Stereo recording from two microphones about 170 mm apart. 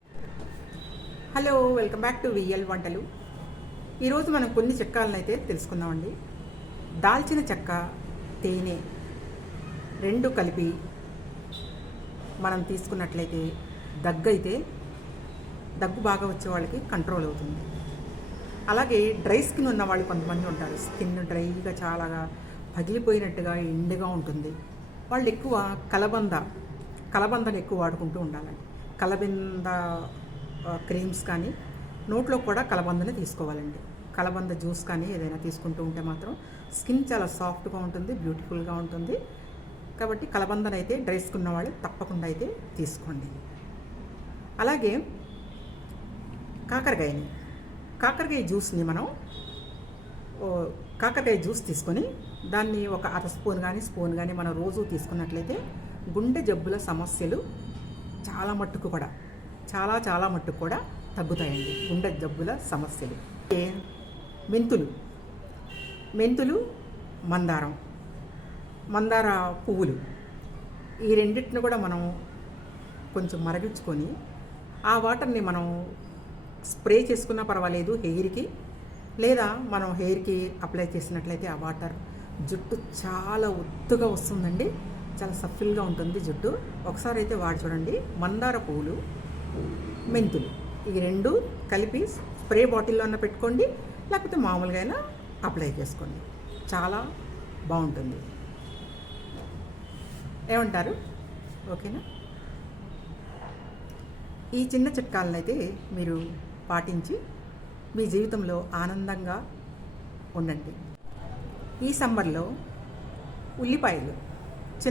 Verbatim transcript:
Hello, welcome back to VL వంటలు. ఈరోజు మనం కొన్ని చిట్కాలను అయితే తెలుసుకుందామండి. దాల్చిన చెక్క, తేనె రెండు కలిపి మనం తీసుకున్నట్లయితే దగ్గు అయితే దగ్గు బాగా వచ్చే వాళ్ళకి కంట్రోల్ అవుతుంది. అలాగే డ్రై స్కిన్ ఉన్న వాళ్ళు కొంతమంది ఉంటారు. స్కిన్ డ్రైగా చాలాగా పగిలిపోయినట్టుగా ఎండుగా ఉంటుంది. వాళ్ళు ఎక్కువ కలబంద కలబందను ఎక్కువ వాడుకుంటూ ఉండాలి. కలబంద క్రీమ్స్ కానీ, నోట్లో కూడా కలబందని తీసుకోవాలండి. కలబంద జ్యూస్ కానీ ఏదైనా తీసుకుంటూ ఉంటే మాత్రం స్కిన్ చాలా సాఫ్ట్గా ఉంటుంది, బ్యూటిఫుల్గా ఉంటుంది. కాబట్టి కలబందను అయితే డ్రై స్కిన్ ఉన్న వాళ్ళు తప్పకుండా అయితే తీసుకోండి. అలాగే కాకరకాయని కాకరకాయ జ్యూస్ని మనం కాకరకాయ జ్యూస్ తీసుకొని దాన్ని ఒక అర స్పూన్ కానీ స్పూన్ కానీ మనం రోజు తీసుకున్నట్లయితే గుండె జబ్బుల సమస్యలు చాలా మట్టుకు కూడా చాలా చాలా మట్టుకు కూడా తగ్గుతాయండి. గుండె జబ్బుల సమస్యలు. మెంతులు మెంతులు మందారం మందార పువ్వులు ఈ రెండింటిని కూడా మనం కొంచెం మరగించుకొని ఆ వాటర్ని మనం స్ప్రే చేసుకున్నా పర్వాలేదు హెయిర్కి, లేదా మనం హెయిర్కి అప్లై చేసినట్లయితే ఆ వాటర్ జుట్టు చాలా ఒత్తుగా వస్తుందండి. చాలా సఫిల్గా ఉంటుంది జుట్టు. ఒకసారి అయితే వాడి చూడండి. మందార పువ్వులు, మెంతులు ఈ రెండు కలిపి స్ప్రే బాటిల్లో అన్న పెట్టుకోండి, లేకపోతే మామూలుగా అయినా అప్లై చేసుకోండి. చాలా బాగుంటుంది. ఏమంటారు? ఓకేనా? ఈ చిన్న చిట్కాలను అయితే మీరు పాటించి మీ జీవితంలో ఆనందంగా ఉండండి. ఈ సమ్మర్లో ఉల్లిపాయలు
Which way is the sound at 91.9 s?
15° left (ahead or behind).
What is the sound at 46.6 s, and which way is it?
Speech, 20° left (ahead or behind).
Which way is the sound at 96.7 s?
20° left (ahead or behind).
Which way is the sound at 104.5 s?
15° left (ahead or behind).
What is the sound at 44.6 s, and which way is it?
A woman's voice, 15° left (ahead or behind).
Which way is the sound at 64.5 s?
20° left (ahead or behind).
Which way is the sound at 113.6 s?
15° left (ahead or behind).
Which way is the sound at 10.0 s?
15° left (ahead or behind).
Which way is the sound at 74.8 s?
15° left (ahead or behind).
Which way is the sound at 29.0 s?
15° left (ahead or behind).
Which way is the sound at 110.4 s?
15° left (ahead or behind).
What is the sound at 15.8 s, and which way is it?
A woman's voice, 15° left (ahead or behind).